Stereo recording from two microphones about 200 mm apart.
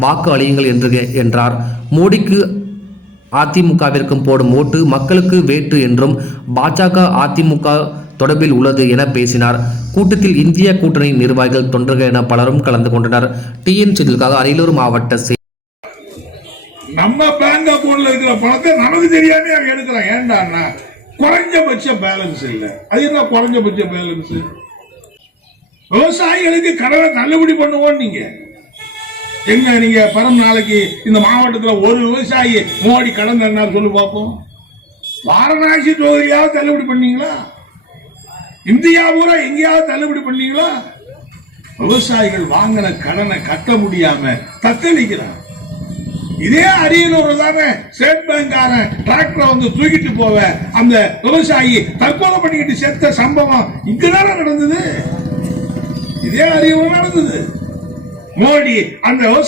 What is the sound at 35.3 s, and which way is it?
A man's voice, 55° right (ahead or behind).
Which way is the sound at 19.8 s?
55° right (ahead or behind).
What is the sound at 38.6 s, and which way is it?
A man's voice, 55° right (ahead or behind).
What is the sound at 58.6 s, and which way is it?
A man's voice, 55° right (ahead or behind).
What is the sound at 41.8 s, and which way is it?
A man's voice, 55° right (ahead or behind).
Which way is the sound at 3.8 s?
10° left (ahead or behind).